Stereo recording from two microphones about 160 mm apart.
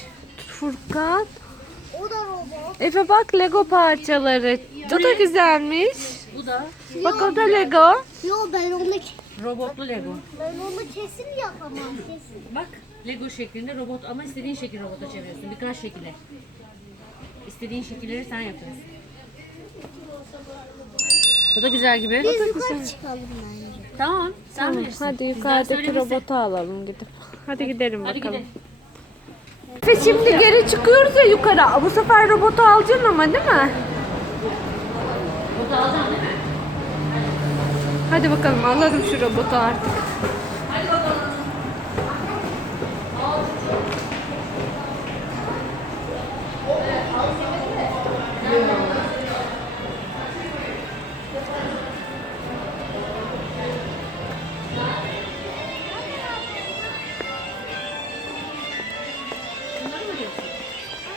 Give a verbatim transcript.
Furkan. O da robot. Efe bak Lego parçaları. Bu da güzelmiş. Bu da. Bak o da Lego. Yok ben onu robotlu Lego. Ben onu kesin yapamam kesin. Bak Lego şeklinde robot ama istediğin şekil robota çeviriyorsun. Birkaç şekilde. İstediğin şekilleri sen yapıyorsun. Bu da güzel gibi. Biz yukarı çıkalım bence. Tamam. Sen tamam. Hadi yukarıdaki robotu alalım gidip. Hadi gidelim Hadi bakalım. Ve şimdi geri çıkıyoruz ya yukarı. Bu sefer robotu alacaksın ama değil mi? Robotu alacağım değil mi? Hadi bakalım alalım şu robotu artık. Hadi bakalım.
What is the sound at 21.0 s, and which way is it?
Music, 55° left (ahead or behind).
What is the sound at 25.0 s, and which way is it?
A woman's voice, 25° left (ahead or behind).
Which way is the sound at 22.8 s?
35° left (ahead or behind).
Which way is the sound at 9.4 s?
15° left (ahead or behind).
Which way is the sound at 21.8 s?
80° left.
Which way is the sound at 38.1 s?
5° left (ahead or behind).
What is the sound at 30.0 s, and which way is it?
A woman's voice, 20° left (ahead or behind).